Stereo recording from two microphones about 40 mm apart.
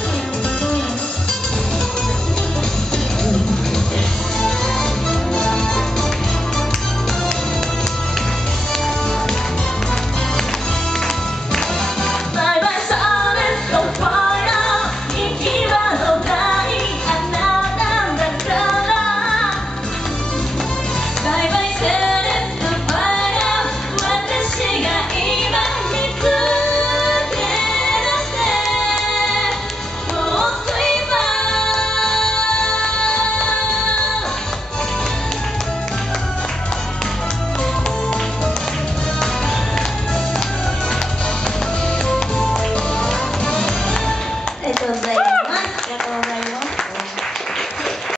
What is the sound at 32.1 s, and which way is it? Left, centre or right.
Music, centre.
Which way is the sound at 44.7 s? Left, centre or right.
Centre.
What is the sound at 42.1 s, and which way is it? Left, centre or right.
Music, centre.